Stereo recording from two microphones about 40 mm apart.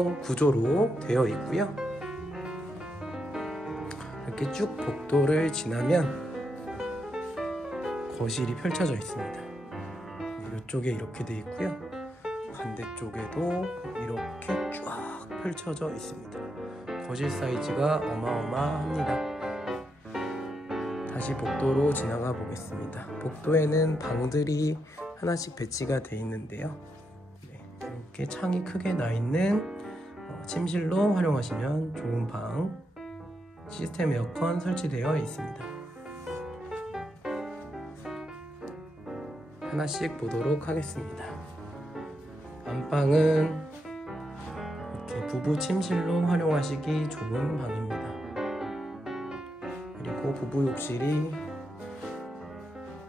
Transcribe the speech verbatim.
구조로 되어 있고요. 이렇게 쭉 복도를 지나면 거실이 펼쳐져 있습니다. 이쪽에 이렇게 되어 있고요. 반대쪽에도 이렇게 쫙 펼쳐져 있습니다. 거실 사이즈가 어마어마합니다. 다시 복도로 지나가 보겠습니다. 복도에는 방들이 하나씩 배치가 되어 있는데요. 네, 이렇게 창이 크게 나 있는 침실로 활용하시면 좋은 방, 시스템 에어컨 설치되어 있습니다. 하나씩 보도록 하겠습니다. 안방은 이렇게 부부 침실로 활용하시기 좋은 방입니다. 그리고 부부 욕실이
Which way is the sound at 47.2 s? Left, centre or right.
Centre.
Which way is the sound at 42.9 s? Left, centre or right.
Centre.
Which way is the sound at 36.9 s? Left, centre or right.
Centre.